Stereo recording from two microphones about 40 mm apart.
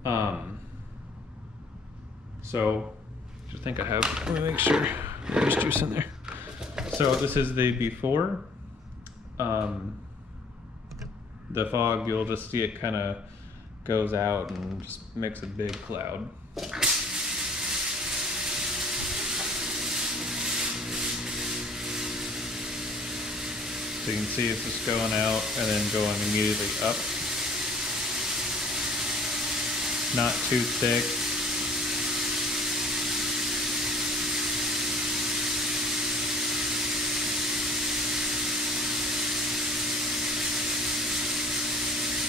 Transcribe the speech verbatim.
Um, so I think I have, let me make sure there's juice in there. So this is the before. Um, the fog, you'll just see it kind of goes out and just makes a big cloud. So you can see it's just going out and then going immediately up. Not too thick.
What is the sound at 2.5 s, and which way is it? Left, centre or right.
Speech, right.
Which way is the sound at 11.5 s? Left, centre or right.
Right.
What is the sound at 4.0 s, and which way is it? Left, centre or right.
Speech, centre.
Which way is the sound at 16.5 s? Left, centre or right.
Centre.